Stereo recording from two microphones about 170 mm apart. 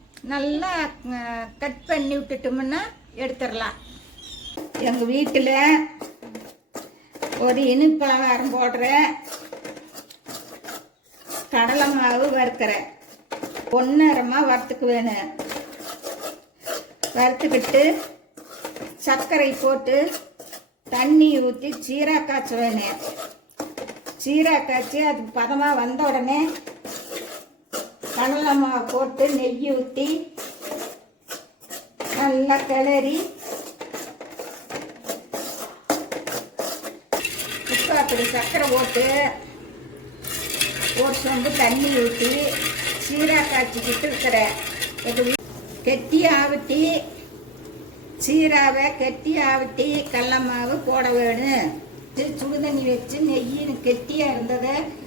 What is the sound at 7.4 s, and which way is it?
A woman's voice, 50° right (ahead or behind).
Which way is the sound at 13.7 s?
50° right (ahead or behind).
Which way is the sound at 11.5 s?
50° right (ahead or behind).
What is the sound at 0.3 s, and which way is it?
A child's voice, centre (ahead or behind).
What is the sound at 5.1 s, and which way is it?
A woman's voice, 50° right (ahead or behind).